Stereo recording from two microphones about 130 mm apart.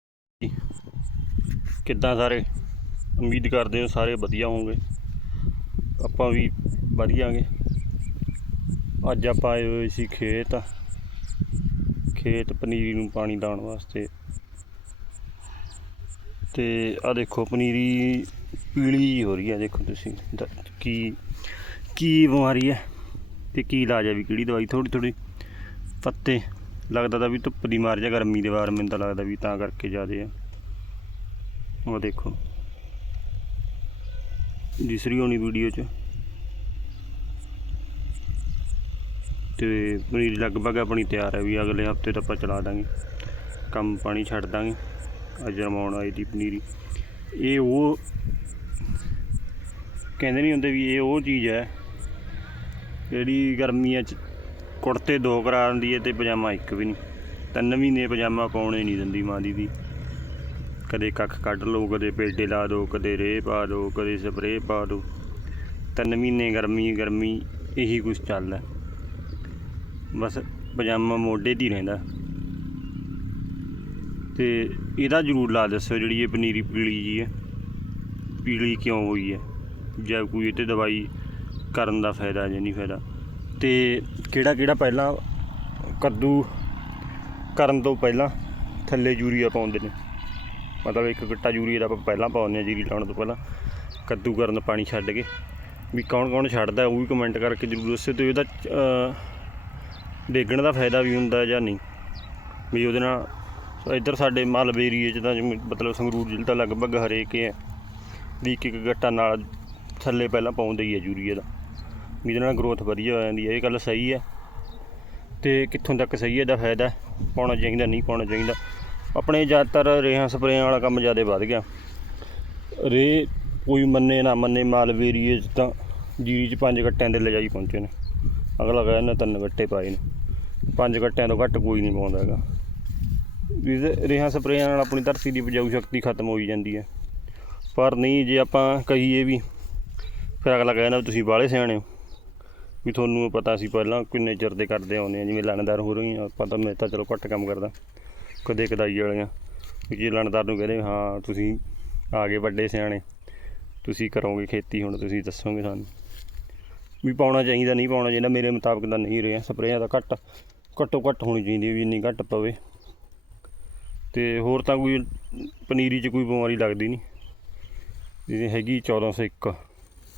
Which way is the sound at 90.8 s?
15° right (ahead or behind).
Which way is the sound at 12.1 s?
10° right (ahead or behind).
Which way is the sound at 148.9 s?
10° right (ahead or behind).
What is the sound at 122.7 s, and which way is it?
Speech, 40° right (ahead or behind).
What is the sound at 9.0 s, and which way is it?
Speech, 10° right (ahead or behind).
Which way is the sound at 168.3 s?
10° right (ahead or behind).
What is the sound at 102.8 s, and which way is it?
Speech, centre (ahead or behind).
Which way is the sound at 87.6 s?
10° right (ahead or behind).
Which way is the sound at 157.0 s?
20° right (ahead or behind).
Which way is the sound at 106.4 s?
5° right (ahead or behind).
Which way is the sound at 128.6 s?
30° right (ahead or behind).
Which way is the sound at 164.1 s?
15° right (ahead or behind).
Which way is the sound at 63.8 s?
10° right (ahead or behind).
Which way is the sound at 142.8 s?
10° right (ahead or behind).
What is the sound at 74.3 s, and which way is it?
Speech, 10° right (ahead or behind).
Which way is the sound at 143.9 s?
25° right (ahead or behind).